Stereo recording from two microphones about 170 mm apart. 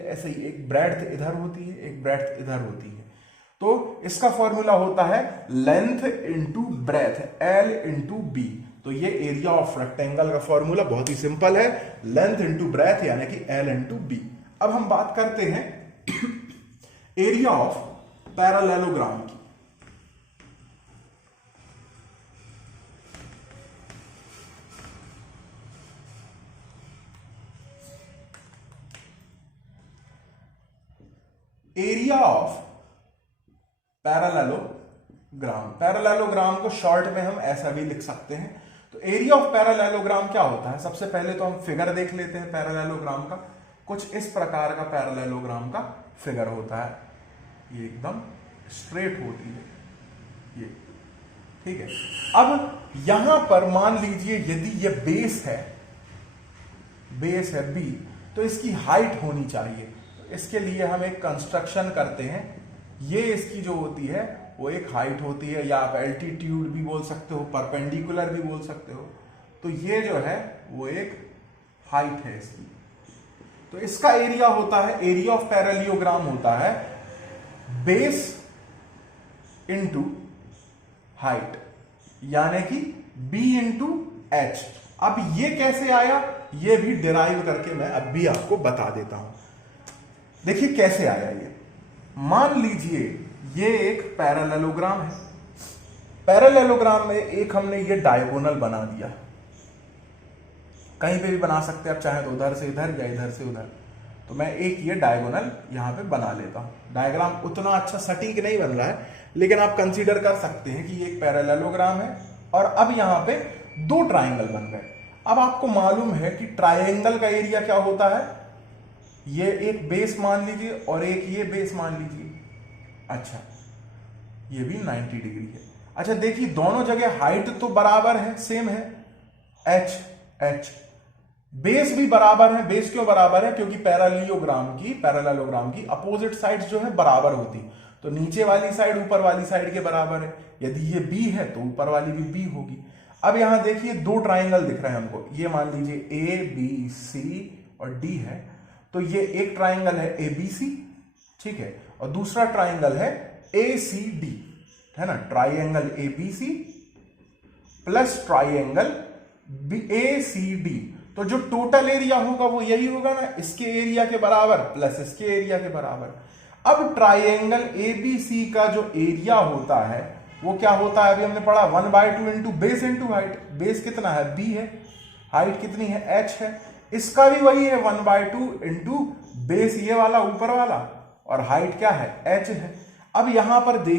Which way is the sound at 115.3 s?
30° right (ahead or behind).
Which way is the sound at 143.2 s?
25° right (ahead or behind).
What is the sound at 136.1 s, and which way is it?
A man's voice, 30° right (ahead or behind).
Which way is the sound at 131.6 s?
30° right (ahead or behind).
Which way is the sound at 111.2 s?
35° right (ahead or behind).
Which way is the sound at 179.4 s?
15° right (ahead or behind).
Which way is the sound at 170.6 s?
25° right (ahead or behind).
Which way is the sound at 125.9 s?
25° right (ahead or behind).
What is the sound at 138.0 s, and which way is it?
A man's voice, 30° right (ahead or behind).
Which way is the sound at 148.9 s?
20° right (ahead or behind).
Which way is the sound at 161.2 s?
10° right (ahead or behind).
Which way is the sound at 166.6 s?
30° right (ahead or behind).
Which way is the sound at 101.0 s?
15° right (ahead or behind).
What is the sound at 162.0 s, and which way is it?
Speech, 30° right (ahead or behind).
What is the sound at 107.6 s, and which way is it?
A man's voice, 45° right (ahead or behind).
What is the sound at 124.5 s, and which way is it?
A man's voice, 20° right (ahead or behind).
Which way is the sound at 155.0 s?
15° right (ahead or behind).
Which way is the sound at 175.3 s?
20° right (ahead or behind).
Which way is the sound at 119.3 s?
25° right (ahead or behind).